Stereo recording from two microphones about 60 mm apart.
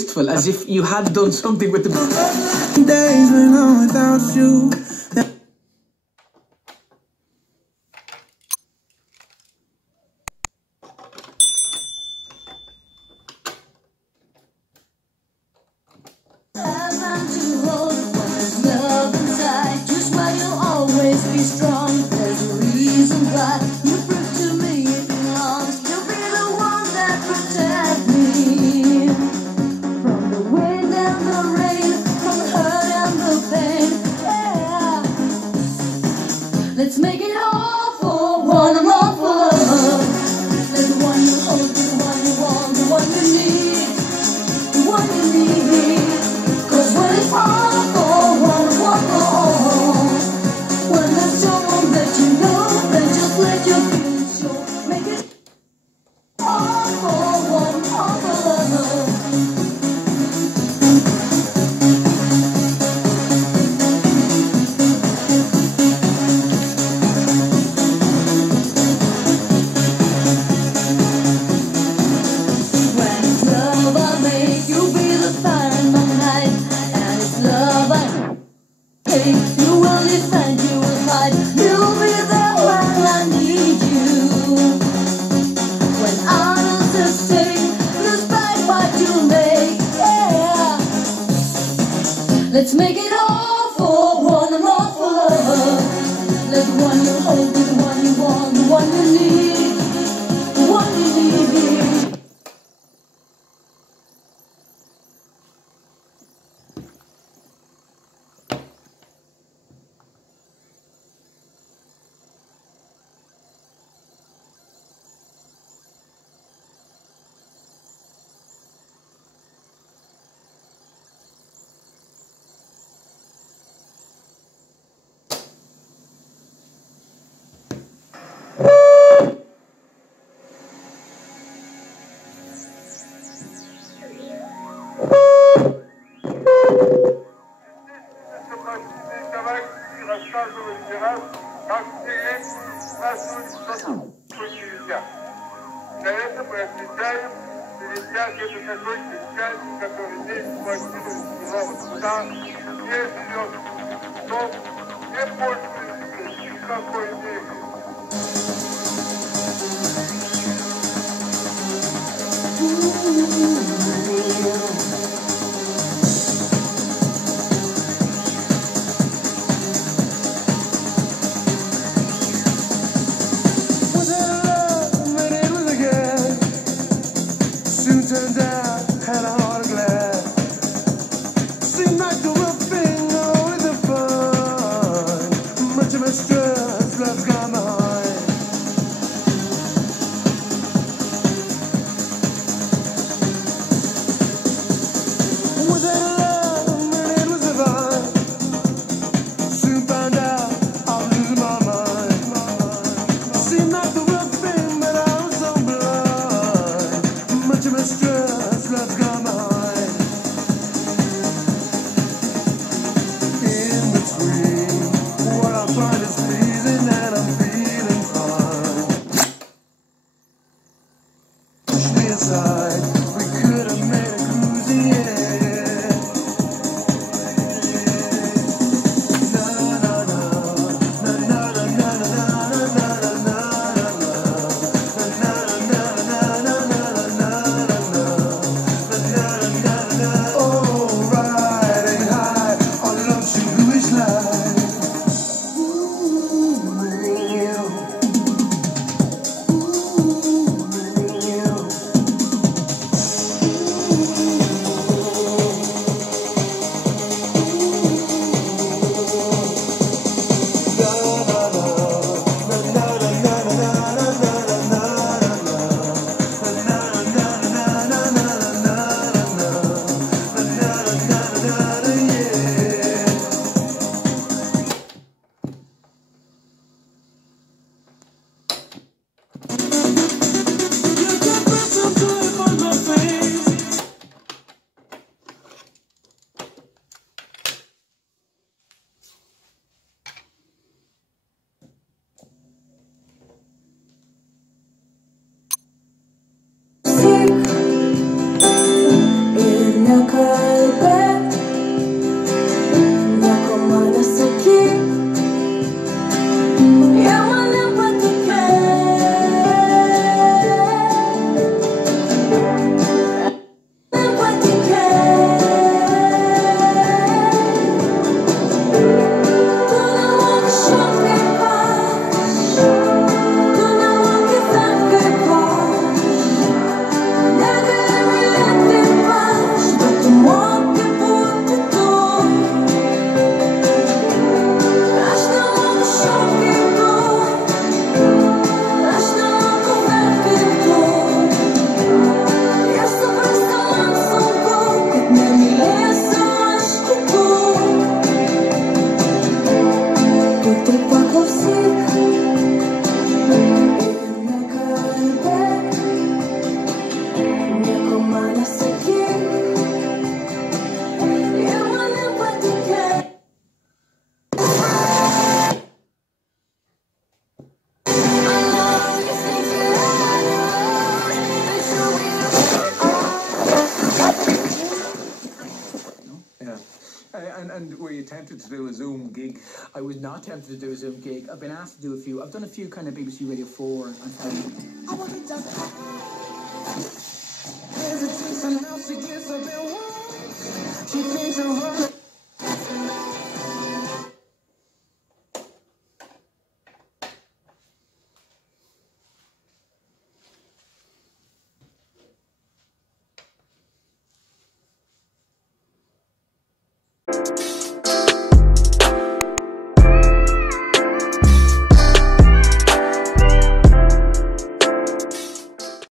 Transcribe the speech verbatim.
as if you had done something with the days when I'm without you. Just why you always be strong. There's a reason why you prove to me it belongs. You'll be the one that protects me from the wind and the rain, from the hurt and the pain. Yeah. Let's make it all for one and all for love. Let the one you hold be the one you want, the one you need, the one you need. Cause when it's hard for one and one for all, when there's someone that you know, then just let your feelings show. Make it all for one, all for love. When it's love I make, you'll be the fire in my night. And it's love I take, you will defend, you will fight. You'll be there when I need you. When others are safe, despite what you make. Yeah. Let's make it all for one and all for love. Let the one you hold be the one you want, the one you need, the one you need. Советом рассуждаем, перетягиваем какой-то части, который здесь пластину ровно туда, не живет дом, не пользуется никакой энергией. Turned out, had a heart of glass. Seemed like the real thing, always the fun. Much of a stress, love's gone behind. Was it love, and it was divine. Soon found out I was losing my mind. Seemed like the real thing, but I was so blind. Much of a stress, love's gone behind. In between, what I find is pleasing and I'm feeling fine. We could have made a cruise in the air. Na na na, na na na na na na na na na. Oh, riding high on love's bluish line. And, and were you tempted to do a Zoom gig? I was not tempted to do a Zoom gig. I've been asked to do a few. I've done a few kind of B B C Radio four. And I want to just hesitation now she gets up and walks. She thinks of her.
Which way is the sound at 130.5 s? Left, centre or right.
Centre.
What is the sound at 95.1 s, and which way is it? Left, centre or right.
Music, centre.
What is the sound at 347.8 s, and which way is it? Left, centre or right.
Music, left.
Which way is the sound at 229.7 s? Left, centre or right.
Left.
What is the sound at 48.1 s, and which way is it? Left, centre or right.
Music, centre.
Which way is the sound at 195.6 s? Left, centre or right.
Left.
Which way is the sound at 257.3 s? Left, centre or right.
Left.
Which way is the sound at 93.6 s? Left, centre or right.
Centre.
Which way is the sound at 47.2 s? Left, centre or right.
Left.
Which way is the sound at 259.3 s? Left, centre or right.
Left.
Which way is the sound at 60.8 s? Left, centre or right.
Left.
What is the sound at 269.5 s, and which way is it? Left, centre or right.
Music, centre.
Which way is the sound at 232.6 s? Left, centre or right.
Centre.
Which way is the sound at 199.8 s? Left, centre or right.
Centre.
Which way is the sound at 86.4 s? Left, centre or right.
Centre.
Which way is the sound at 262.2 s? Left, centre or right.
Left.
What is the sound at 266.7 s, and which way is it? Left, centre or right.
Music, left.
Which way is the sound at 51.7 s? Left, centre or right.
Centre.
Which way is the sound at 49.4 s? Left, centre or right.
Left.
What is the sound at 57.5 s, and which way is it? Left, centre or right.
Music, centre.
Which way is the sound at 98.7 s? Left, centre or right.
Left.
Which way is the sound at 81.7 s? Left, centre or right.
Centre.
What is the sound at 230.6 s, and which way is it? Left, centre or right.
Music, centre.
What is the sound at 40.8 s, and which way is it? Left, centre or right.
Music, left.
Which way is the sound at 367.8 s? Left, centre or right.
Centre.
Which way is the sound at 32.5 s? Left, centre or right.
Centre.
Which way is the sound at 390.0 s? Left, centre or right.
Left.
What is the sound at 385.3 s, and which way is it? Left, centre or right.
Speech, left.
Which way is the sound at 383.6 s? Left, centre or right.
Left.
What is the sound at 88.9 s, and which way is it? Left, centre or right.
Music, centre.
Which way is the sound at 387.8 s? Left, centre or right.
Centre.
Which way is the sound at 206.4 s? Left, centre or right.
Centre.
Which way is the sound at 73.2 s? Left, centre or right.
Left.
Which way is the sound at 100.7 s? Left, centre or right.
Left.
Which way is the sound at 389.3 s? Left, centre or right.
Left.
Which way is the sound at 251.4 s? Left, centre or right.
Left.